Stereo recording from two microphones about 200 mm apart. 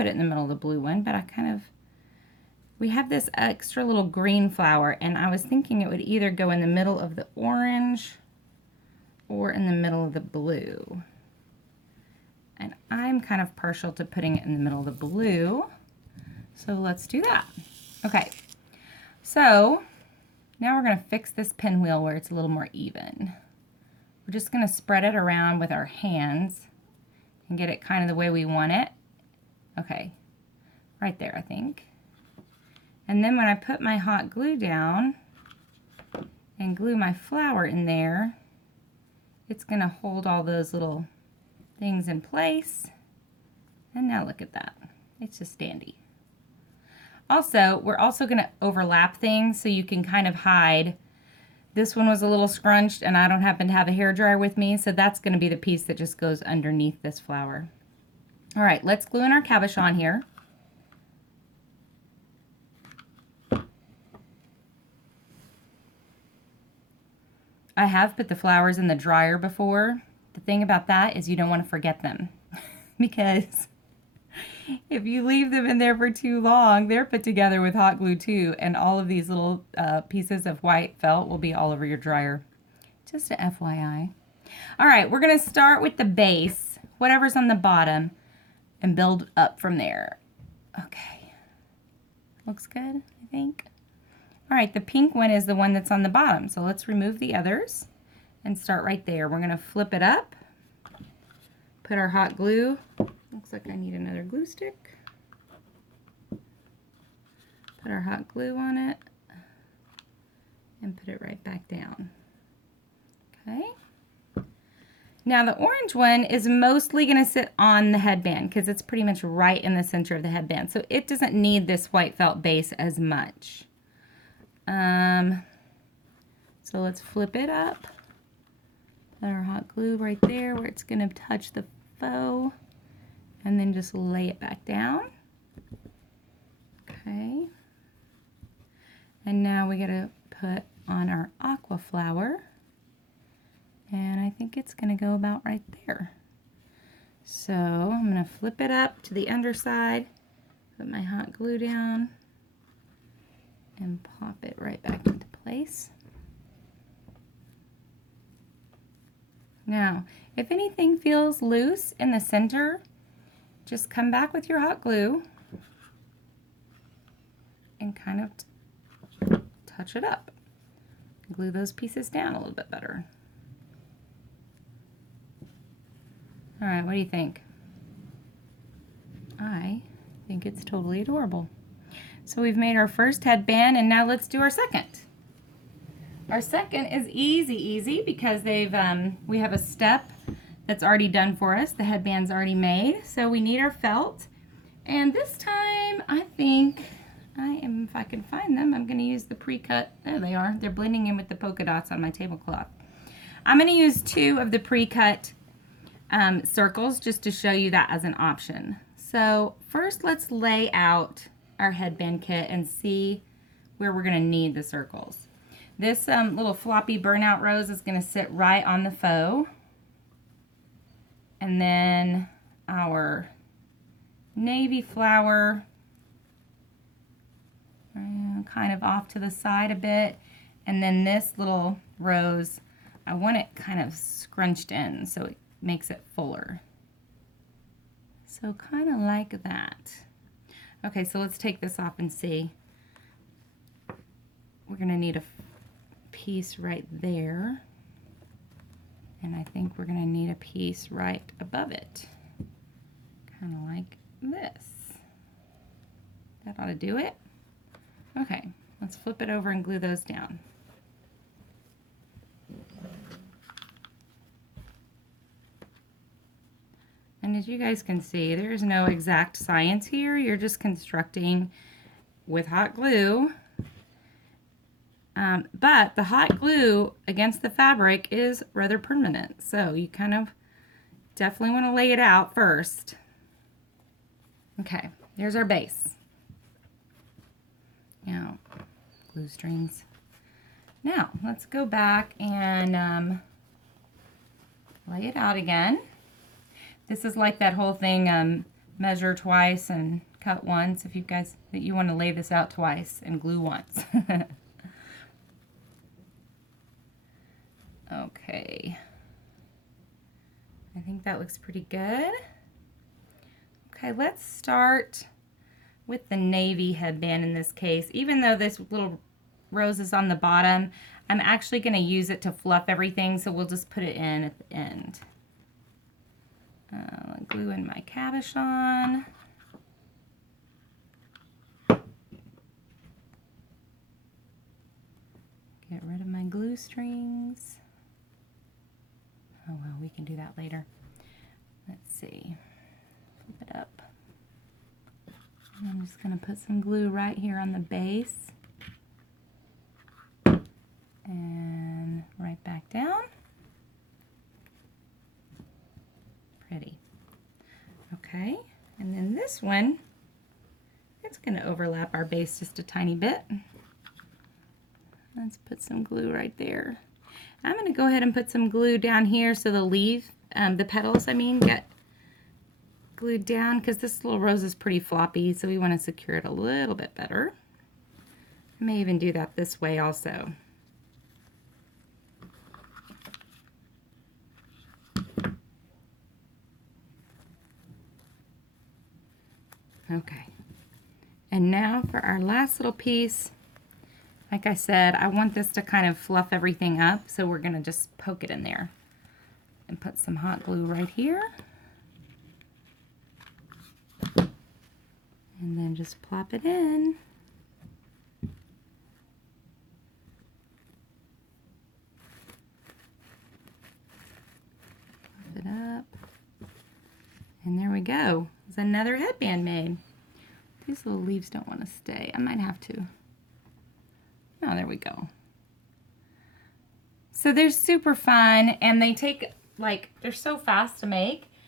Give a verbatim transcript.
put it in the middle of the blue one, but I kind of, we have this extra little green flower, and I was thinking it would either go in the middle of the orange or in the middle of the blue. And I'm kind of partial to putting it in the middle of the blue. So let's do that. Okay, so now we're gonna fix this pinwheel where it's a little more even. We're just gonna spread it around with our hands and get it kind of the way we want it. Okay, right there, I think. And then when I put my hot glue down and glue my flower in there, it's gonna hold all those little things in place. And now look at that, it's just dandy. Also, we're also gonna overlap things so you can kind of hide. This one was a little scrunched and I don't happen to have a hairdryer with me, so that's gonna be the piece that just goes underneath this flower. All right, let's glue in our cabochon here. I have put the flowers in the dryer before. The thing about that is you don't want to forget them because if you leave them in there for too long, they're put together with hot glue too, and all of these little uh, pieces of white felt will be all over your dryer. Just a F Y I. All right, we're going to start with the base, whatever's on the bottom, and build up from there. Okay, looks good, I think. All right, the pink one is the one that's on the bottom, so let's remove the others and start right there. We're gonna flip it up, put our hot glue. Looks like I need another glue stick. Put our hot glue on it and put it right back down. Okay. Now the orange one is mostly gonna sit on the headband because it's pretty much right in the center of the headband, so it doesn't need this white felt base as much. Um, so let's flip it up. Put our hot glue right there where it's gonna touch the faux, and then just lay it back down. Okay. And now we gotta put on our aqua flower, and I think it's gonna go about right there. So I'm gonna flip it up to the underside, put my hot glue down, and pop it right back into place. Now, if anything feels loose in the center, just come back with your hot glue and kind of touch it up. Glue those pieces down a little bit better. All right, what do you think? I think it's totally adorable. So we've made our first headband, and now let's do our second. Our second is easy, easy because they've um, we have a step that's already done for us. The headband's already made, so we need our felt. And this time, I think I am, if I can find them, I'm going to use the pre-cut. There they are. They're blending in with the polka dots on my tablecloth. I'm going to use two of the pre-cut um, circles just to show you that as an option. So first, let's lay out our headband kit and see where we're going to need the circles. This um, little floppy burnout rose is going to sit right on the faux, and then our navy flower and kind of off to the side a bit. And then this little rose, I want it kind of scrunched in so it makes it fuller. So kind of like that. Okay, so let's take this off and see. We're gonna need a piece right there. And I think we're gonna need a piece right above it. Kind of like this. That ought to do it. Okay, let's flip it over and glue those down. And as you guys can see, there's no exact science here. You're just constructing with hot glue. Um, but the hot glue against the fabric is rather permanent. So you kind of definitely want to lay it out first. Okay, there's our base. Now, glue strings. Now, let's go back and um, lay it out again. This is like that whole thing, um, measure twice and cut once, if you guys, that you want to lay this out twice and glue once. Okay. I think that looks pretty good. Okay, let's start with the navy headband in this case. Even though this little rose is on the bottom, I'm actually going to use it to fluff everything, so we'll just put it in at the end. Uh, glue in my cabochon. Get rid of my glue strings. Oh well, we can do that later. Let's see. Flip it up. And I'm just going to put some glue right here on the base. And right back down. Pretty. Okay, and then this one, it's going to overlap our base just a tiny bit. Let's put some glue right there. I'm going to go ahead and put some glue down here so the leaf, um, the petals, I mean, get glued down, because this little rose is pretty floppy, so we want to secure it a little bit better. I may even do that this way also. Okay, and now for our last little piece, like I said, I want this to kind of fluff everything up, so we're going to just poke it in there and put some hot glue right here. And then just plop it in. Plop it up. And there we go. There's another headband made. These little leaves don't want to stay. I might have to. Oh, there we go. So they're super fun, and they take, like, they're so fast to make.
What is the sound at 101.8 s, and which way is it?
Speech, 55° left (ahead or behind).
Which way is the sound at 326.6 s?
50° left (ahead or behind).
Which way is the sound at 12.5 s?
55° left (ahead or behind).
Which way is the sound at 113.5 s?
50° left (ahead or behind).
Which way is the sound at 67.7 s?
50° left (ahead or behind).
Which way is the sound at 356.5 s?
55° left (ahead or behind).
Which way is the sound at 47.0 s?
50° left (ahead or behind).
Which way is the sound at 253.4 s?
50° left (ahead or behind).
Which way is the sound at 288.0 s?
50° left (ahead or behind).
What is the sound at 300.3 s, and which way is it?
Speech, 55° left (ahead or behind).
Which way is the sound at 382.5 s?
20° left (ahead or behind).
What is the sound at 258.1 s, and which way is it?
Speech, 50° left (ahead or behind).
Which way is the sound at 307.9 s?
55° left (ahead or behind).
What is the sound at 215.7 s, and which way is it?
Speech, 45° left (ahead or behind).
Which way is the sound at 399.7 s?
50° left (ahead or behind).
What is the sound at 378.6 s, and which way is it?
Speech, 45° left (ahead or behind).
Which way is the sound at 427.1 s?
50° left (ahead or behind).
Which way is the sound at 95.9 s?
50° left (ahead or behind).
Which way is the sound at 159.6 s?
50° left (ahead or behind).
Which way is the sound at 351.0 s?
55° left (ahead or behind).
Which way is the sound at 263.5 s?
20° left (ahead or behind).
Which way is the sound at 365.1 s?
50° left (ahead or behind).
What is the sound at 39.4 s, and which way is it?
Speech, 55° left (ahead or behind).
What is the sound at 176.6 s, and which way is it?
A woman's voice, 50° left (ahead or behind).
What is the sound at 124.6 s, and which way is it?
A woman's voice, 50° left (ahead or behind).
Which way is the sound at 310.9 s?
50° left (ahead or behind).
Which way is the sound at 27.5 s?
50° left (ahead or behind).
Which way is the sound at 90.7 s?
55° left (ahead or behind).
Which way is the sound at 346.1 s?
50° left (ahead or behind).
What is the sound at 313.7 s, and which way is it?
A woman's voice, 50° left (ahead or behind).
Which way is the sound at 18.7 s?
50° left (ahead or behind).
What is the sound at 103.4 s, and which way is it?
Speech, 45° left (ahead or behind).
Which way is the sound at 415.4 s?
50° left (ahead or behind).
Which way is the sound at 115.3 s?
50° left (ahead or behind).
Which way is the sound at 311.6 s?
50° left (ahead or behind).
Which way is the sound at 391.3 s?
45° left (ahead or behind).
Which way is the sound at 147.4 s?
50° left (ahead or behind).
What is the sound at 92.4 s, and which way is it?
Speech, 50° left (ahead or behind).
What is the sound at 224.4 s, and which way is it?
Speech, 45° left (ahead or behind).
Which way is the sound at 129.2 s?
50° left (ahead or behind).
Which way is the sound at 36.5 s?
55° left (ahead or behind).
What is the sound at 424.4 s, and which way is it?
Speech, 50° left (ahead or behind).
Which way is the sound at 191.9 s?
50° left (ahead or behind).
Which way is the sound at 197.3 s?
50° left (ahead or behind).